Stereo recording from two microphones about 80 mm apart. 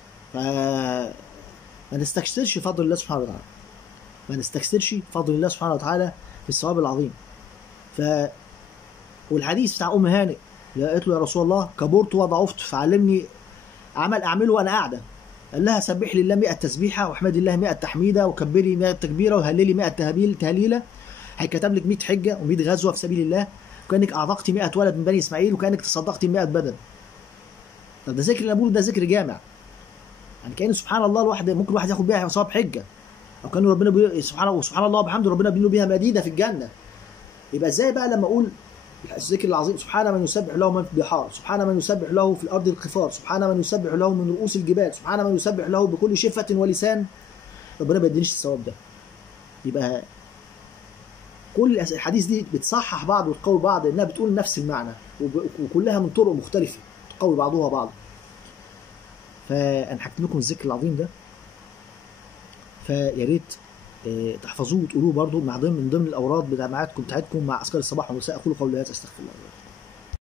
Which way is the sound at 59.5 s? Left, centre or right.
Left.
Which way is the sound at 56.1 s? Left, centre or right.
Left.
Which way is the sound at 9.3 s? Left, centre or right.
Left.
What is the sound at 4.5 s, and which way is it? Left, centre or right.
Speech, left.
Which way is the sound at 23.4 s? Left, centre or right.
Left.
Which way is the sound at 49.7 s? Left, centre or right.
Left.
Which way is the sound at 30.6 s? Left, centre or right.
Left.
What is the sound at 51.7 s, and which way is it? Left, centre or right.
Speech, left.